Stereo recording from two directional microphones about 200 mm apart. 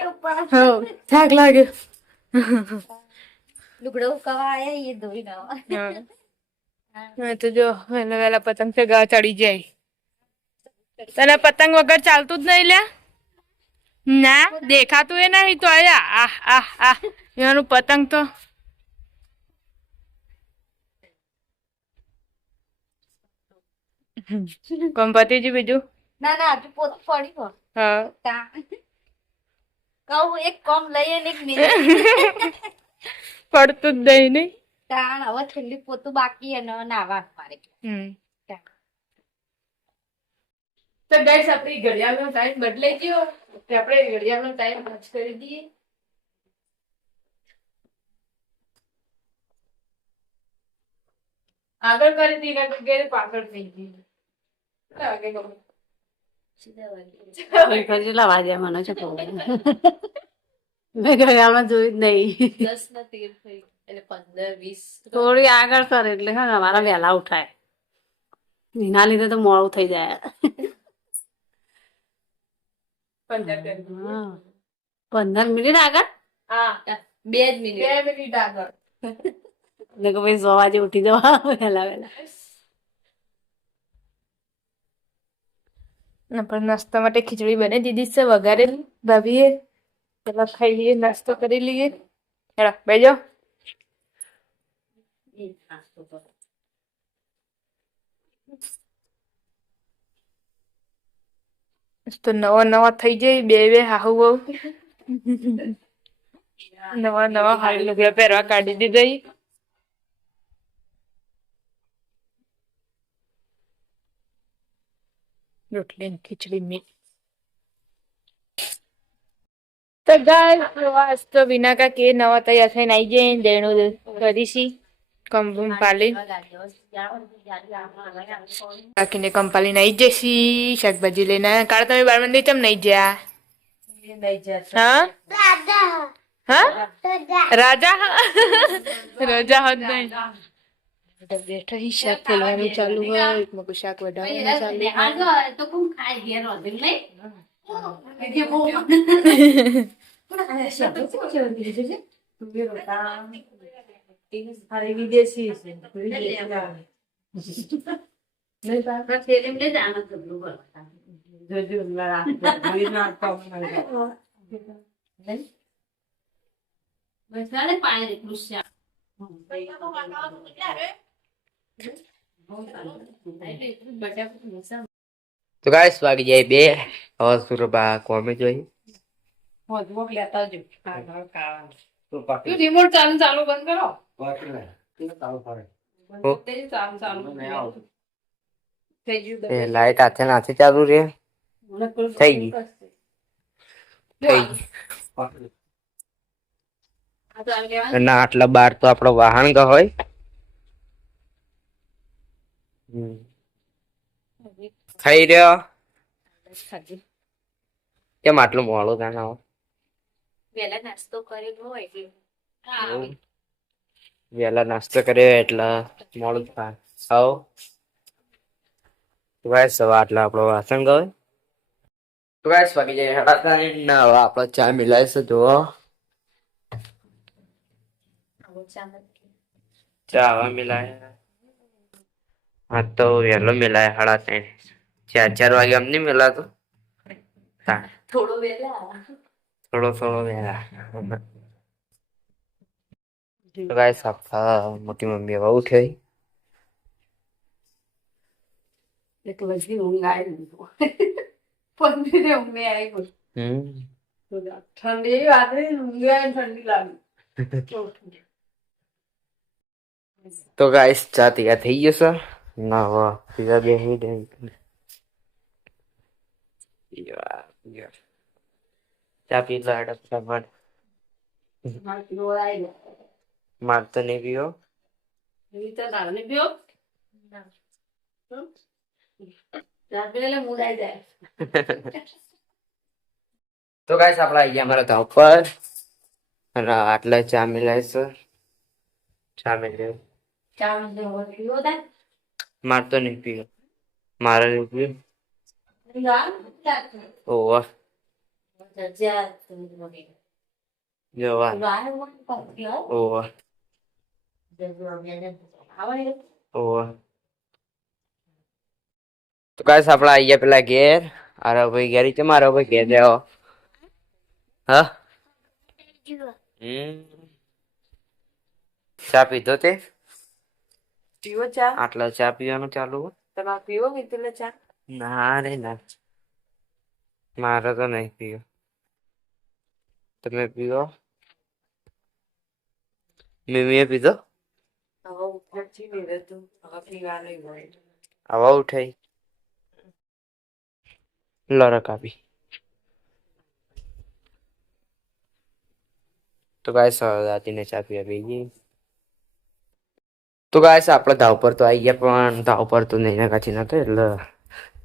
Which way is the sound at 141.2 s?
40° left (ahead or behind).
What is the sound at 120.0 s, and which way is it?
Speech, 10° right (ahead or behind).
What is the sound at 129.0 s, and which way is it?
Speech, centre (ahead or behind).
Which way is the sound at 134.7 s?
5° left (ahead or behind).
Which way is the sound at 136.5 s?
10° left (ahead or behind).